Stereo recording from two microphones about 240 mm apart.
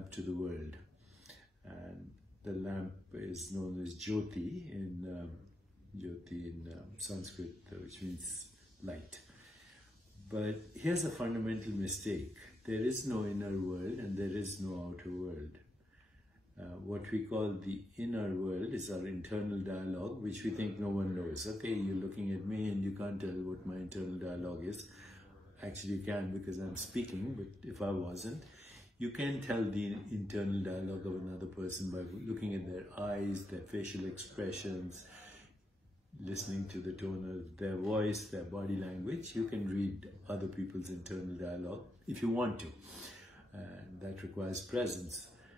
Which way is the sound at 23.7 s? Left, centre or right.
Centre.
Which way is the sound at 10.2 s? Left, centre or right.
Centre.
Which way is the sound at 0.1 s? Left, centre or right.
Centre.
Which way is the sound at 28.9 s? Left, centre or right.
Centre.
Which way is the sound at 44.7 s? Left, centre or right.
Centre.